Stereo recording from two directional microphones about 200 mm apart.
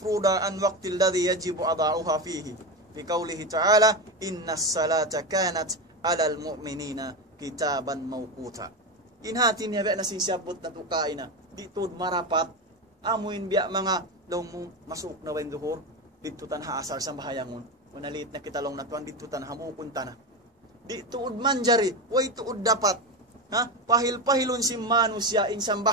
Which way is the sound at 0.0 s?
15° right (ahead or behind).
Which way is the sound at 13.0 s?
20° right (ahead or behind).